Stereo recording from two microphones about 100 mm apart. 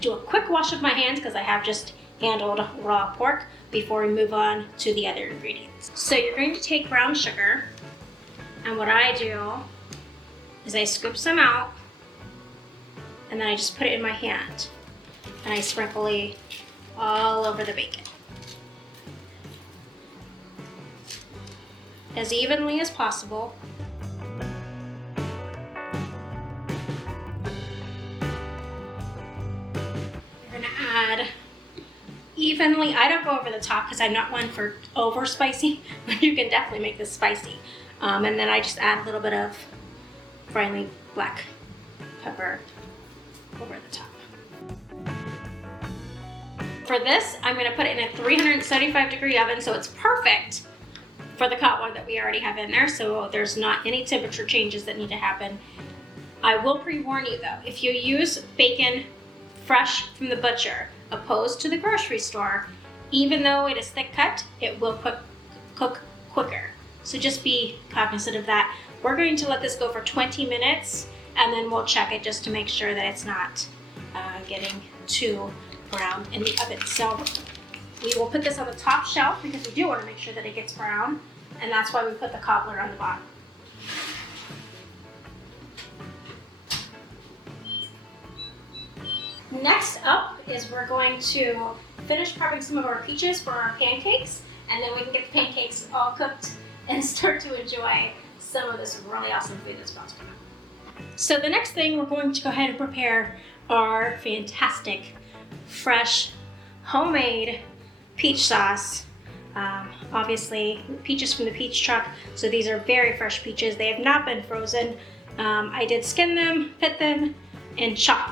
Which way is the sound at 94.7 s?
40° left (ahead or behind).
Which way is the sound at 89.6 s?
40° left (ahead or behind).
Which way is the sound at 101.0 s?
5° right (ahead or behind).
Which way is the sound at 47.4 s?
Centre (ahead or behind).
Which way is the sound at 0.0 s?
Centre (ahead or behind).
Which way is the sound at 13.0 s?
Centre (ahead or behind).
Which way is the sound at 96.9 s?
45° left (ahead or behind).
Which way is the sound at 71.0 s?
Centre (ahead or behind).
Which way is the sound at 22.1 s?
Centre (ahead or behind).